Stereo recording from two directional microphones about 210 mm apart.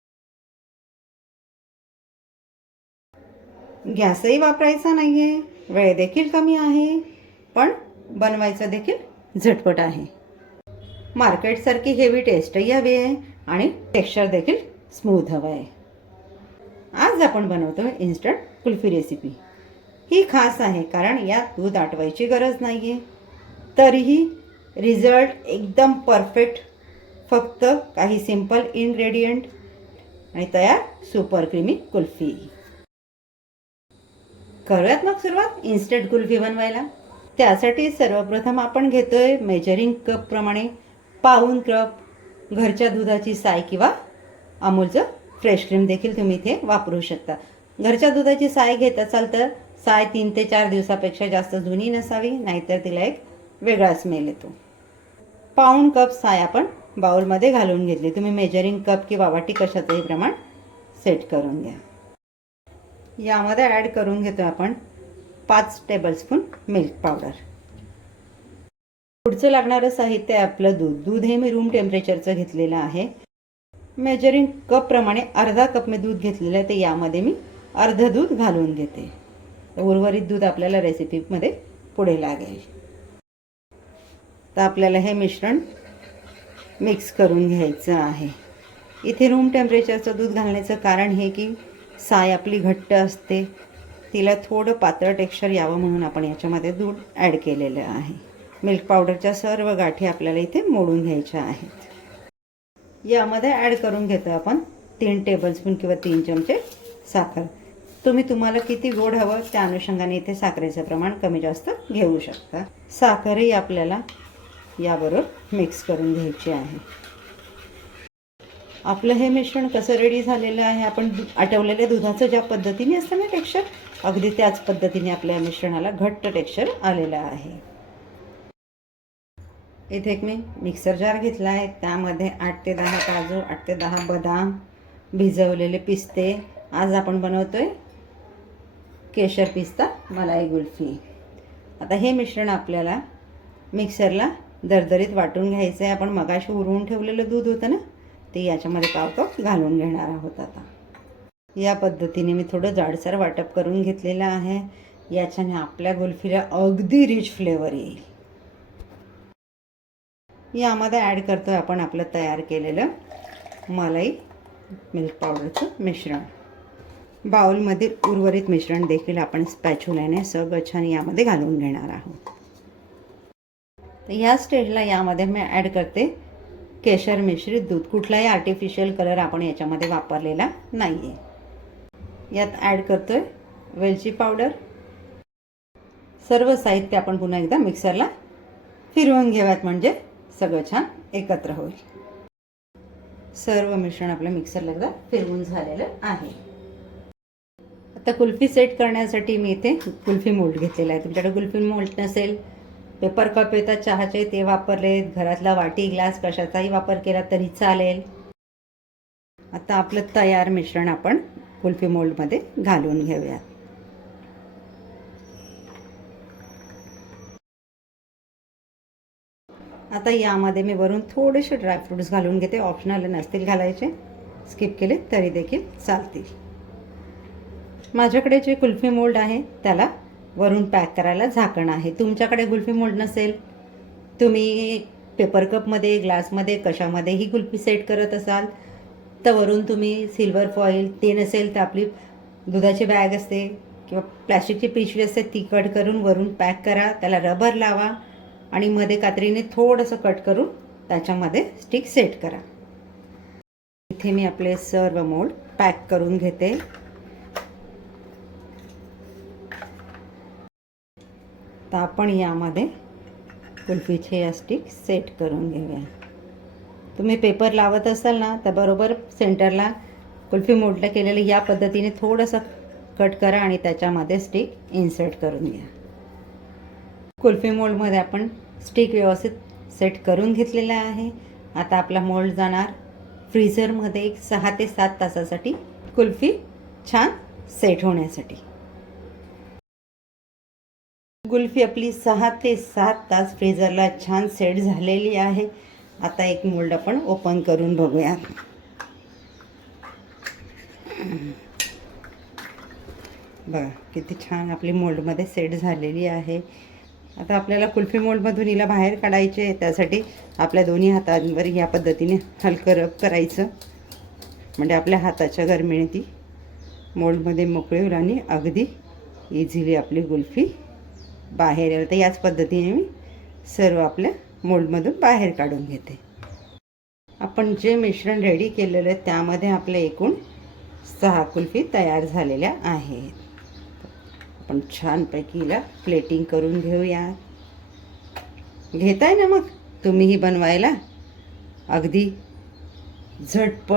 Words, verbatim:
गॅसही वापरायचा नाही आहे, वेळ देखील कमी आहे, पण बनवायचं देखील झटपट आहे. मार्केटसारखी हेवी टेस्टही हवी आहे आणि टेक्स्चर देखील स्मूथ हवं आहे. आज आपण बनवतो इन्स्टंट कुल्फी रेसिपी. ही खास आहे कारण यात दूध आटवायची गरज नाही आहे, तरीही रिझल्ट एकदम परफेक्ट. फक्त काही सिंपल इन्ग्रेडियंट आणि तयार सुपर क्रीमी कुल्फी. करूयात मग सुरुवात इन्स्टंट कुल्फी बनवायला. त्यासाठी सर्वप्रथम आपण घेतोय मेजरिंग कप प्रमाणे पाऊण कप घरच्या दुधाची साय किंवा अमूलचं फ्रेश क्रीम देखील तुम्ही इथे वापरू शकता. घरच्या दुधाची साय घेत असाल तर साय तीन ते चार दिवसापेक्षा जास्त जुनी नसावी, नाहीतर तिला एक वेगळा स्मेल येतो. पाऊण कप साय आपण बाउलमध्ये घालून घेतली. तुम्ही मेजरिंग कप किंवा वाटी कशाचंही प्रमाण सेट करून घ्या. यामध्ये ॲड करून घेतो आपण पाच टेबलस्पून मिल्क पावडर. पुढचं लागणारं साहित्य आहे आपलं दूध. दूध हे मी रूम टेम्परेचरचं घेतलेलं आहे. मेजरिंग कप प्रमाणे अर्धा कप मी दूध घेतलेलं आहे, ते यामध्ये मी अर्ध दूध घालून घेते. उर्वरित दूध आपल्याला रेसिपीमध्ये पुढे लागेल. तर आपल्याला हे मिश्रण मिक्स करून घ्यायचं आहे. इथे रूम टेम्परेचरचं दूध घालण्याचं कारण हे की साय आपली घट्ट असते, तिला थोडं पातळ टेक्स्चर यावं म्हणून आपण याच्यामध्ये दूध ॲड केलेलं आहे. मिल्क पावडरच्या सर्व गाठी आपल्याला इथे मोडून घ्यायच्या आहेत. यामध्ये ॲड करून घेतो आपण तीन टेबलस्पून किंवा तीन चमचे साखर. तुम्ही तुम्हाला किती गोड हवं त्या अनुषंगाने इथे साखरेचं प्रमाण कमी जास्त घेऊ शकता. साखरही आपल्याला याबरोबर मिक्स करून घ्यायची आहे. आपलं हे मिश्रण कसं रेडी झालेलं आहे, आपण आटवलेल्या दुधाचं ज्या पद्धतीने असतं ना टेक्स्चर, अगदी त्याच पद्धतीने आपल्या मिश्रणाला घट्ट टेक्स्चर आलेलं आहे. इथे एक मी मिक्सर जार घेतला आहे. त्यामध्ये आठ ते दहा काजू, आठ ते दहा बदाम, भिजवलेले पिस्ते. आज आपण बनवतोय केशर पिस्ता मलाई कुल्फी. आता हे मिश्रण आपल्याला मिक्सरला दरदरीत वाटून घ्यायचं आहे. आपण मगाशी उरवून ठेवलेलं दूध होतं ना, ते याच्यामध्ये पाव कप घालून घेणार आहोत. आता या पद्धतीने मी थोडं जाडसर वाटप करून घेतलेलं आहे. याच्याने आपल्या कुल्फीला अगदी रिच फ्लेवर येईल. यामध्ये ॲड करतोय आपण आपलं तयार केलेलं मलाई मिल्क पावडरचं मिश्रण. बाउलमध्ये उर्वरित मिश्रण देखील आपण स्पॅच्युलाने सगळं छान यामध्ये घालून घेणार आहोत. तर या स्टेजला यामध्ये मी ॲड करते केशर मिश्रित दूध. कुठलाही आर्टिफिशियल कलर आपण याच्यामध्ये वापरलेला नाही आहे. यात ॲड करतोय वेलची पावडर, सर्व साहित्य आपण पुन्हा एकदा मिक्सरला फिरवून घेऊयात, म्हणजे सगळं छान एकत्र होईल. सर्व मिश्रण आपल्या मिक्सरला एकदा फिरवून झालेलं आहे. आता कुल्फी सेट करण्यासाठी मी इथे कुल्फी मोल्ड घेतलेला आहे. तुमच्याकडे कुल्फी मोल्ड नसेल, पेपर कप येतात चहाचे ते वापरलेत, घरातला वाटी ग्लास कशाचाही वापर केला तरी चालेल. आता आपलं तयार मिश्रण आपण कुल्फी मोल्डमध्ये घालून घेऊयात. आता यामध्ये मी वरून थोडेसे ड्रायफ्रूट्स घालून घेते. ऑप्शनल नसतील घालायचे, स्किप केले तरी देखील चालतील. माझ्याकडे जे कुल्फी मोल्ड आहे त्याला वरून पॅक करायला झाकण आहे. तुमच्याकडे कुल्फी मोल्ड नसेल, तुम्ही पेपर कपमध्ये, ग्लासमध्ये, कशामध्येही कुल्फी सेट करत असाल तर वरून तुम्ही सिल्वर फॉईल, ते नसेल तर आपली दुधाची बॅग असते किंवा प्लॅस्टिकची पिशवी असते ती कट करून वरून पॅक करा, त्याला रबर लावा आणि मध्ये कात्रीने थोडंसं कट करून त्याच्यामध्ये स्टिक सेट करा. इथे मी आपले सर्व मोल्ड पॅक करून घेते. तर आपण यामध्ये कुल्फीचे या स्टिक सेट करून घेऊया. तुम्ही पेपर लावत असाल ना तर बरोबर सेंटरला कुल्फी मोल्डला केलेलं या पद्धतीने थोडंसं कट करा आणि त्याच्यामध्ये स्टिक इन्सर्ट करून घ्या. कुल्फी मोल्डमध्ये आपण स्टिक व्यवस्थित सेट करून घेतलेला आहे. आता आपला मोल्ड जाणार फ्रीझरमध्ये एक सहा ते सात तासासाठी कुल्फी छान सेट होण्यासाठी. कुल्फी आपली सहा ते सात तास फ्रीझरला छान सेट झालेली आहे. आता एक मोल्ड आपण ओपन करून बघूया. बघा किती छान आपली मोल्डमध्ये सेट झालेली आहे. आता आपल्याला कुल्फी मोल्डमधून हिला बाहेर काढायचे, त्यासाठी आपल्या दोन्ही हातांवर या पद्धतीने हलकं रब करायचं, म्हणजे आपल्या हाताच्या गरमीने ती मोल्डमध्ये मोकळी होईल आणि अगदी इझिली आपली कुल्फी बाहेर येईल. तर याच पद्धतीने मी सर्व आपल्या मोल्डमधून बाहेर काढून घेते. आपण जे मिश्रण रेडी केलेलं आहे त्यामध्ये आपले एकूण सहा कुल्फी तयार झालेल्या आहेत. आपण छानपैकी हिला प्लेटिंग करून घेऊया. घेताय ना मग तुम्हीही बनवायला, अगदी झटपट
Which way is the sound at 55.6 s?
35° right (ahead or behind).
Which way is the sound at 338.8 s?
45° right (ahead or behind).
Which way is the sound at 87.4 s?
45° right (ahead or behind).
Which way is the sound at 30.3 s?
35° right (ahead or behind).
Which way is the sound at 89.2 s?
40° right (ahead or behind).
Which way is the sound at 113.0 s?
35° left (ahead or behind).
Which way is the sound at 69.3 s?
30° right (ahead or behind).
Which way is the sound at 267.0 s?
35° right (ahead or behind).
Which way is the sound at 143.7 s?
40° right (ahead or behind).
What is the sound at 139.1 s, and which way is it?
Speech, 35° right (ahead or behind).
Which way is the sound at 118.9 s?
35° right (ahead or behind).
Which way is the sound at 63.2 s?
45° right (ahead or behind).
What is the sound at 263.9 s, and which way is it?
A woman's voice, 35° right (ahead or behind).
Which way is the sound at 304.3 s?
40° right (ahead or behind).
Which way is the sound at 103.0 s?
40° left (ahead or behind).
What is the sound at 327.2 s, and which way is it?
Speech, 45° right (ahead or behind).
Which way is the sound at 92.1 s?
40° right (ahead or behind).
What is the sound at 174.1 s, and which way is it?
Speech, 40° right (ahead or behind).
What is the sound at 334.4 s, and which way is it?
Speech, 40° right (ahead or behind).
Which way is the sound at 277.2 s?
30° right (ahead or behind).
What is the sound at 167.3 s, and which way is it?
Speech, 40° right (ahead or behind).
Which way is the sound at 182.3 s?
40° right (ahead or behind).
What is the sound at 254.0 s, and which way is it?
Speech, 45° right (ahead or behind).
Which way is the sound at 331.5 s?
45° right (ahead or behind).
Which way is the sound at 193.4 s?
40° right (ahead or behind).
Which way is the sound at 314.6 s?
45° right (ahead or behind).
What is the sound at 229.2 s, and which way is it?
A woman's voice, 45° right (ahead or behind).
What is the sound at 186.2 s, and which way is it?
A woman's voice, 25° right (ahead or behind).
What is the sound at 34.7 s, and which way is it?
A woman's voice, 40° right (ahead or behind).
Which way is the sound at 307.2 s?
45° right (ahead or behind).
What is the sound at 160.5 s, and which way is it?
Speech, 35° right (ahead or behind).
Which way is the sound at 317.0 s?
45° right (ahead or behind).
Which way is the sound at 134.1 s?
40° right (ahead or behind).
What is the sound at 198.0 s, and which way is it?
Speech, 35° right (ahead or behind).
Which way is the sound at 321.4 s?
45° right (ahead or behind).